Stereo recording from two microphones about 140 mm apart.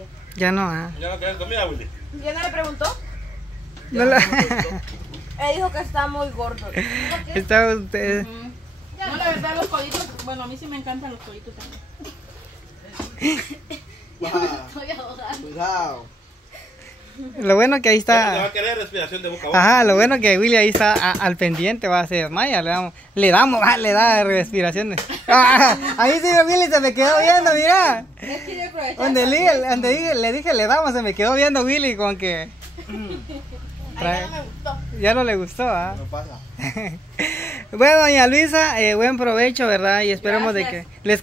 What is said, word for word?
Ya no, ¿ah? ¿Ya no quieres comida, Willy? ¿Ya no le preguntó? No la... Él dijo que está muy gordo. ¿Está usted? Uh-huh. No, la verdad, los coditos, bueno, a mí sí me encantan los coditos también. Yo me estoy ahogando. Cuidado. Lo bueno que ahí está. Va a querer respiración de boca a boca. Ajá, lo bueno que Willy ahí está a, al pendiente, va a ser Maya, le damos, le damos, ah, le da respiraciones. Ah, ahí sí Willy se me quedó viendo, mira. Es que yo aproveché. Donde, le, donde dije, le dije le damos, se me quedó viendo Willy con que. Trae, ya no me gustó. Ya no le gustó, ¿ah? No pasa. Bueno, doña Luisa, eh, buen provecho, ¿verdad? Y esperemos Gracias. de que les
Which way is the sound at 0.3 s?
10° left (ahead or behind).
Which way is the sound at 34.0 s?
10° left (ahead or behind).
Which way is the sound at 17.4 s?
15° left (ahead or behind).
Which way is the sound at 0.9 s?
55° left (ahead or behind).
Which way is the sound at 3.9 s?
10° left (ahead or behind).